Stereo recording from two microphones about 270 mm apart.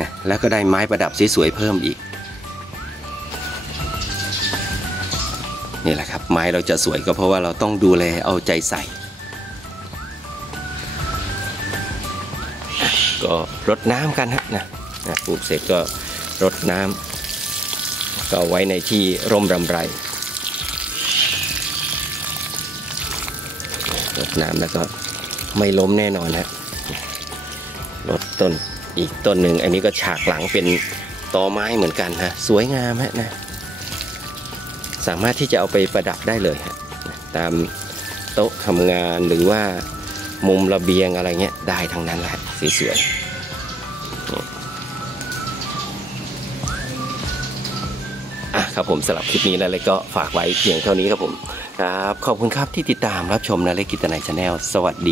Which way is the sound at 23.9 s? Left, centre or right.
Centre.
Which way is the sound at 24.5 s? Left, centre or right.
Centre.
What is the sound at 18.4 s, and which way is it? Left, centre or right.
Speech, centre.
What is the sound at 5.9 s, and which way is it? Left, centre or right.
Speech, centre.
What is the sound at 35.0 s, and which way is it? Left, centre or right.
Speech, centre.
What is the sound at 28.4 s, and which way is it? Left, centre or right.
Speech, centre.